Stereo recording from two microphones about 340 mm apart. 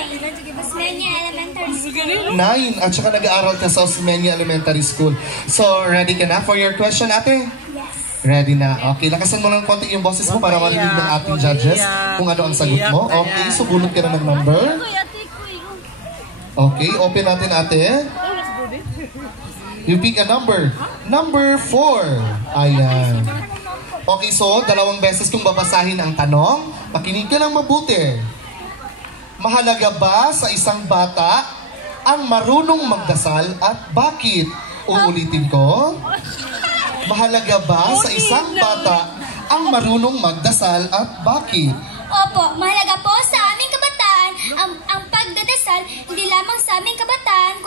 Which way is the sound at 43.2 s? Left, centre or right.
Centre.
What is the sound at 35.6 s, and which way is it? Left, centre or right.
Speech, centre.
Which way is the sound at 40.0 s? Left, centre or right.
Centre.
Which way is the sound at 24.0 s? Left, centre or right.
Centre.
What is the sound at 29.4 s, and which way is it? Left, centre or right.
A woman's voice, centre.